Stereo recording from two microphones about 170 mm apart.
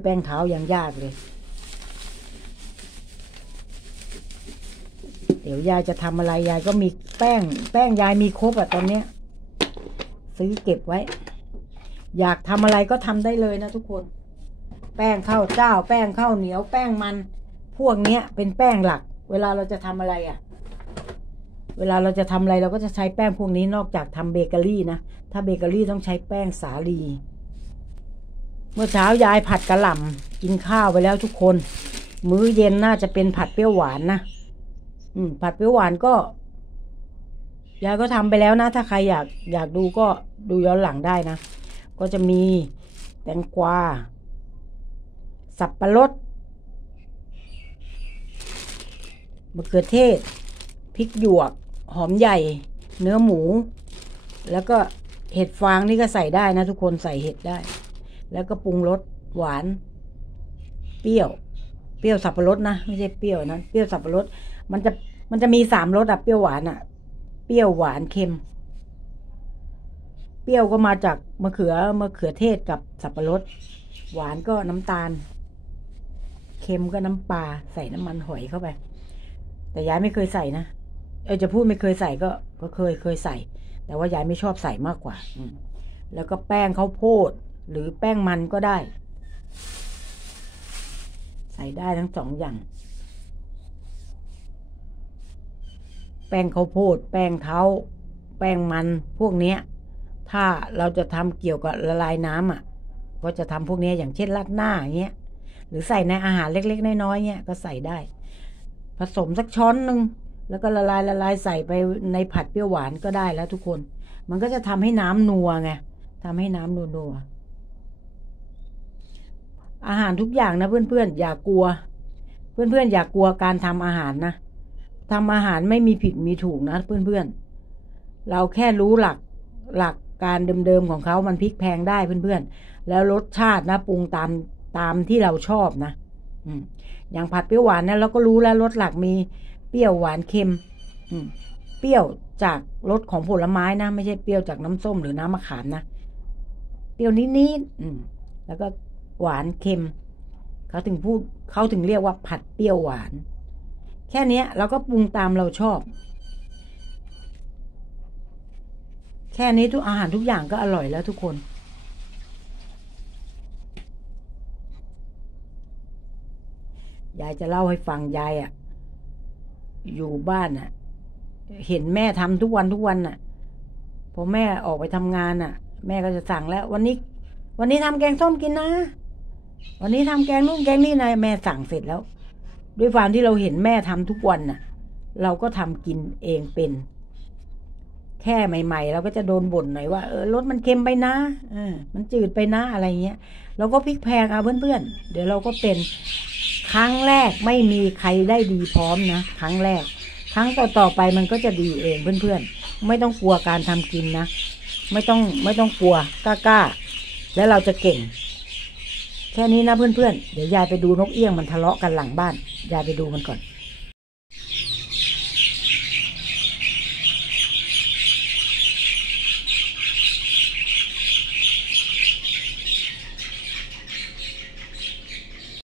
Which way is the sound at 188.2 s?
10° right (ahead or behind).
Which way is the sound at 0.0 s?
15° right (ahead or behind).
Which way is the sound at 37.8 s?
5° right (ahead or behind).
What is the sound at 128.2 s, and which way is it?
A woman's voice, 10° right (ahead or behind).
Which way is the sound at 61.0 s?
Centre (ahead or behind).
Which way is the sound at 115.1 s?
Centre (ahead or behind).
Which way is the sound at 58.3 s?
5° left (ahead or behind).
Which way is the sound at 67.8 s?
10° right (ahead or behind).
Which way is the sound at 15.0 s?
20° right (ahead or behind).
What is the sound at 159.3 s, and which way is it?
Speech, 15° right (ahead or behind).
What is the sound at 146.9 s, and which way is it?
A woman's voice, 5° right (ahead or behind).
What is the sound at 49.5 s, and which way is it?
A woman's voice, centre (ahead or behind).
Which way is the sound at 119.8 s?
10° right (ahead or behind).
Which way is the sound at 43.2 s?
5° right (ahead or behind).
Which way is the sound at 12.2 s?
15° right (ahead or behind).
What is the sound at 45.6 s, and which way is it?
A woman's voice, 10° right (ahead or behind).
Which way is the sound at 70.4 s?
15° right (ahead or behind).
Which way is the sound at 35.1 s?
5° left (ahead or behind).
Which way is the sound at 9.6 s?
20° right (ahead or behind).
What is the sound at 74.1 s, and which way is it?
A woman's voice, 15° right (ahead or behind).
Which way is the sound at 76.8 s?
10° right (ahead or behind).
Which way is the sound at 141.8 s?
10° right (ahead or behind).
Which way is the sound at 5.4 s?
20° right (ahead or behind).